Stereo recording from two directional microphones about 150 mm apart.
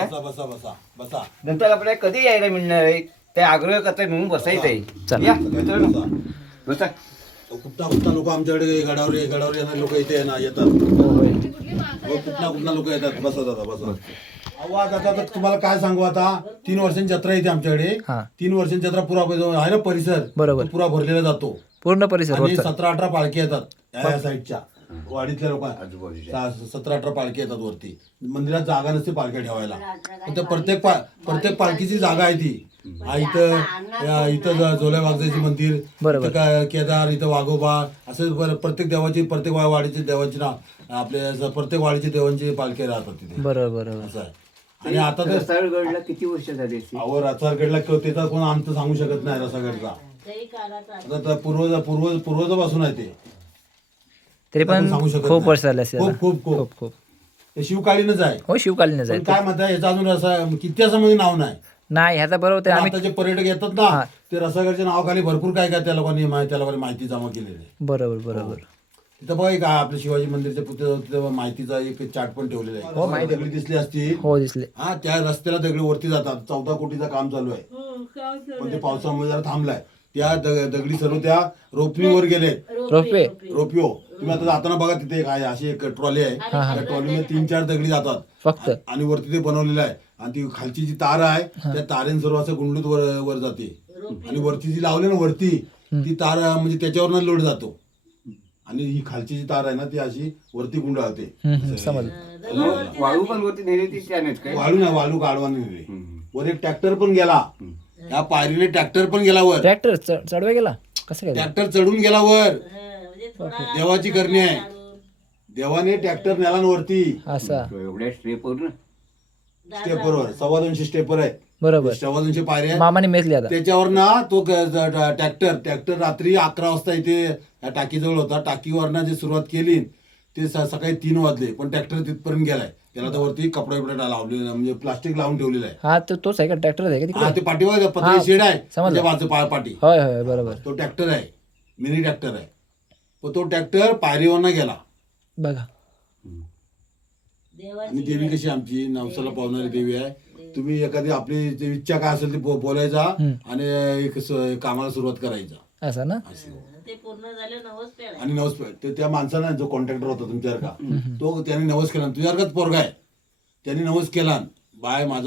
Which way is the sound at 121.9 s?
25° right (ahead or behind).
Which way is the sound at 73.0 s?
15° right (ahead or behind).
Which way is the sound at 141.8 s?
25° right (ahead or behind).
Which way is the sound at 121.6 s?
40° right (ahead or behind).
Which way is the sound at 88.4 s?
40° right (ahead or behind).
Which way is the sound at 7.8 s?
90° left.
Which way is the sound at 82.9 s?
40° right (ahead or behind).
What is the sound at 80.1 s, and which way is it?
Speech, 25° right (ahead or behind).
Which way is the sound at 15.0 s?
40° right (ahead or behind).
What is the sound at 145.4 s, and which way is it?
A man's voice, 35° right (ahead or behind).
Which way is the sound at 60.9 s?
15° right (ahead or behind).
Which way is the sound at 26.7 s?
25° right (ahead or behind).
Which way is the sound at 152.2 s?
65° right (ahead or behind).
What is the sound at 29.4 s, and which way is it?
Speech, 30° right (ahead or behind).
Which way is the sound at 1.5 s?
40° right (ahead or behind).